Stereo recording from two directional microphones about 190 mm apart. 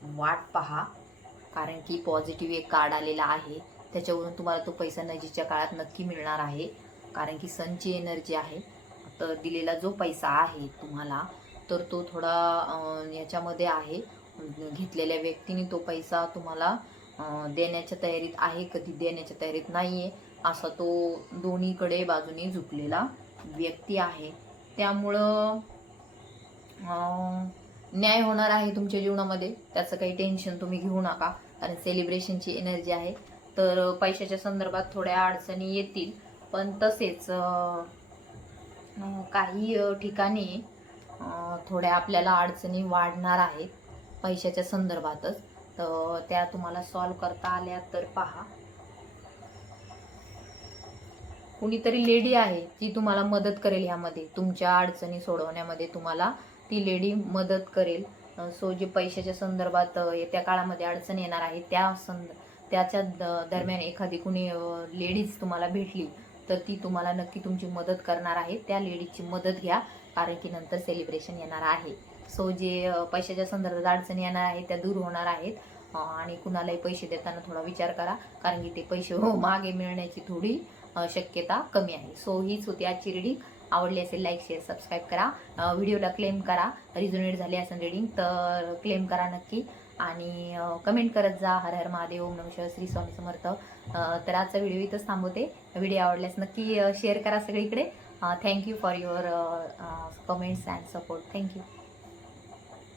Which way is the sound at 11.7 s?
20° right (ahead or behind).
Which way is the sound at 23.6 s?
15° right (ahead or behind).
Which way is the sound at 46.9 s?
5° right (ahead or behind).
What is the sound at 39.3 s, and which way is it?
Speech, centre (ahead or behind).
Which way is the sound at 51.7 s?
10° right (ahead or behind).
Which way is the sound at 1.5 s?
15° right (ahead or behind).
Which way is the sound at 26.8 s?
10° right (ahead or behind).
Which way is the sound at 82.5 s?
10° right (ahead or behind).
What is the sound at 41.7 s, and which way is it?
A woman's voice, 15° right (ahead or behind).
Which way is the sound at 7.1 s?
10° right (ahead or behind).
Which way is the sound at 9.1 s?
10° right (ahead or behind).